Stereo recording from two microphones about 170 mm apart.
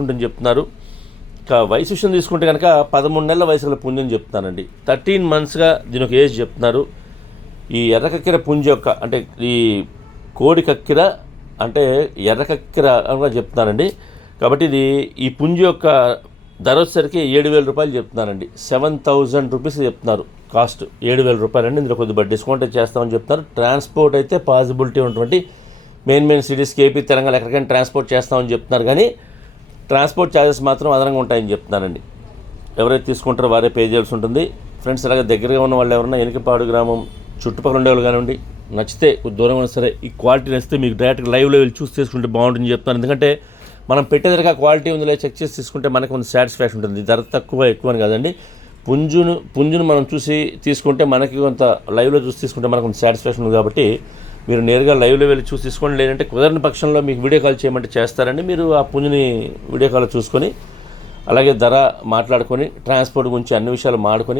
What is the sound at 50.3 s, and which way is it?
Speech, 50° right (ahead or behind).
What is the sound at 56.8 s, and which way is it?
Speech, 40° right (ahead or behind).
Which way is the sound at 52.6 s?
35° right (ahead or behind).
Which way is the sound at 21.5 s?
15° right (ahead or behind).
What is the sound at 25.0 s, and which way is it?
A man's voice, 30° right (ahead or behind).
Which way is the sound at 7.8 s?
35° right (ahead or behind).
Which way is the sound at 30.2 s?
30° right (ahead or behind).